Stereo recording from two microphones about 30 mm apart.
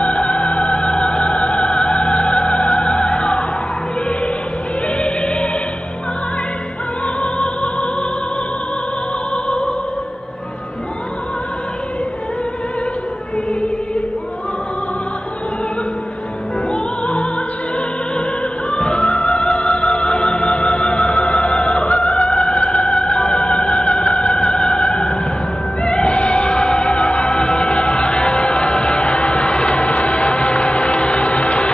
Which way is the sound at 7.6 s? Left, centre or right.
Left.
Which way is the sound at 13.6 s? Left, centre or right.
Left.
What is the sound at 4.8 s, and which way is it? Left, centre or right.
Music, left.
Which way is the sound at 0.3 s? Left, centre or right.
Left.